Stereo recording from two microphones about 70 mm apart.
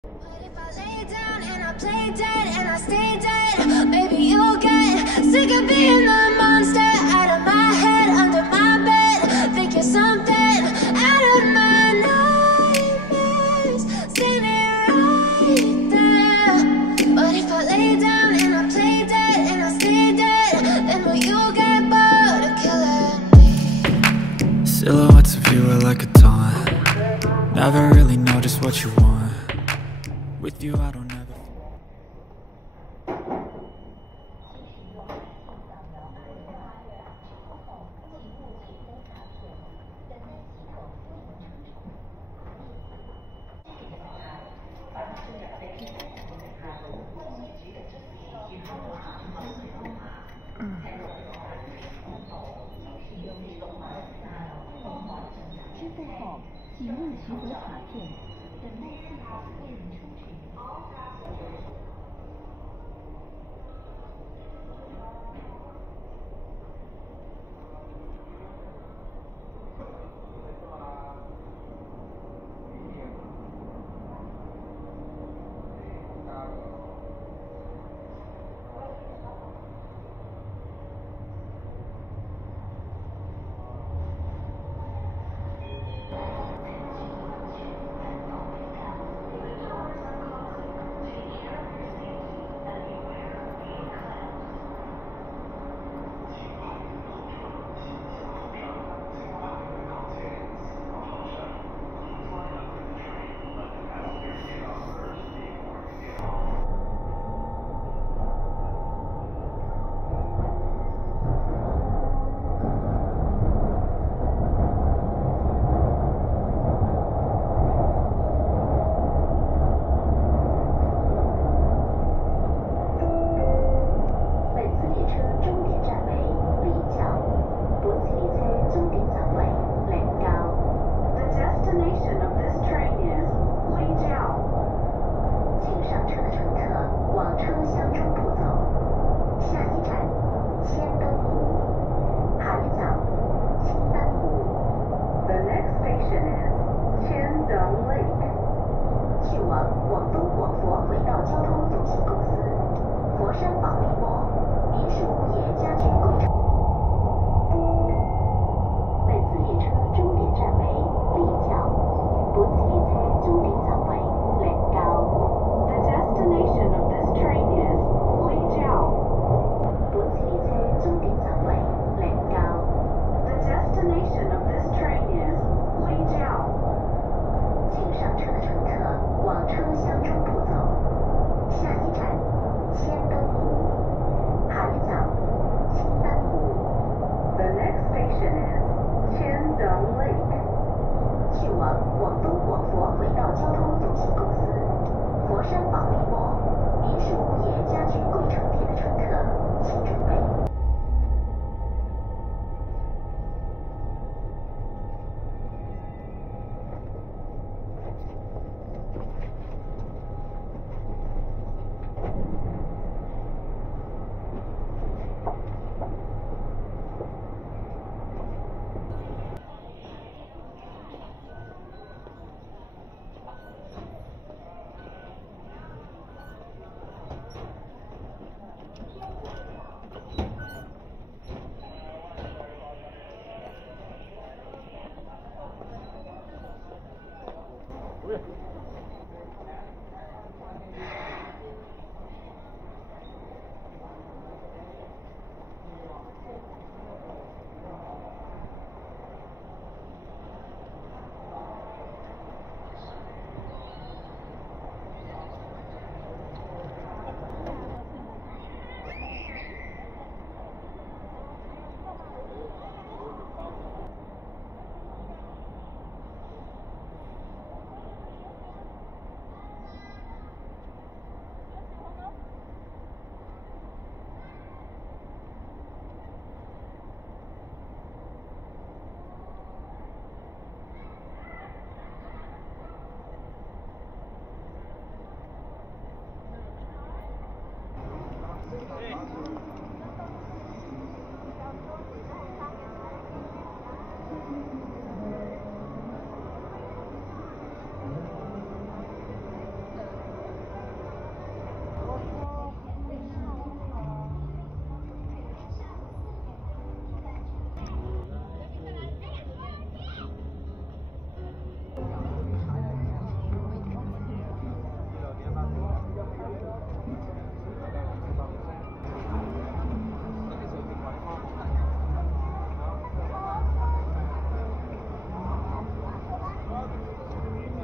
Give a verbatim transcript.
Silhouettes of you are like a taunt. Never really know just what you want. With you I don't ever. 千灯湖、海角湖、青灯湖。The next station is 千灯 Lake. 去往广东广佛轨道交通有限公司、佛山保利膜、民属物业家居贵城店的乘客，请准备。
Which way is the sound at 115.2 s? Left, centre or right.
Right.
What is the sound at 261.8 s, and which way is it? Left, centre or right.
Vehicle, right.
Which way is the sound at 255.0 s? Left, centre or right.
Right.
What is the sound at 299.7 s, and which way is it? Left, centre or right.
Vehicle, centre.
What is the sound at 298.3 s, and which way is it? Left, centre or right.
Vehicle, centre.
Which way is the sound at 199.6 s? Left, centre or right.
Right.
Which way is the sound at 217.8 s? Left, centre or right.
Centre.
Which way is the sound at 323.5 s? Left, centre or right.
Right.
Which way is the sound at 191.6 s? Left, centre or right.
Right.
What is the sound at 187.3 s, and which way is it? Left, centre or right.
Speech, right.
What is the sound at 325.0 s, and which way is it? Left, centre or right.
Vehicle, right.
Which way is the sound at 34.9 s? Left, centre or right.
Right.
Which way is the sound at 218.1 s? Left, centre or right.
Right.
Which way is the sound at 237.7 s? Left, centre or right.
Right.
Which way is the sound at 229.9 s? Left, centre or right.
Right.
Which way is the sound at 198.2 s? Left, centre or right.
Right.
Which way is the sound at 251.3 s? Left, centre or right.
Right.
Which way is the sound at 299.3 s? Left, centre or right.
Centre.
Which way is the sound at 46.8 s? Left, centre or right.
Right.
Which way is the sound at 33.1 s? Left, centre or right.
Right.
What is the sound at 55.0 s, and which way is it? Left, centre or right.
Train, right.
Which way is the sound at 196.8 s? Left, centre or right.
Right.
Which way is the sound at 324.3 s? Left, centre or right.
Right.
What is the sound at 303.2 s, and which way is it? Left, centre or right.
Music, centre.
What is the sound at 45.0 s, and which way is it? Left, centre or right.
Clip-clop, right.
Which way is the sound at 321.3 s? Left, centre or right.
Right.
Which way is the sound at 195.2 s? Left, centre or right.
Right.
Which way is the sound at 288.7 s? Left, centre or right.
Right.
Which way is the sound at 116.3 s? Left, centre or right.
Right.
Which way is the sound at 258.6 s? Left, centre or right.
Right.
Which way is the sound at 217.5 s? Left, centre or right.
Centre.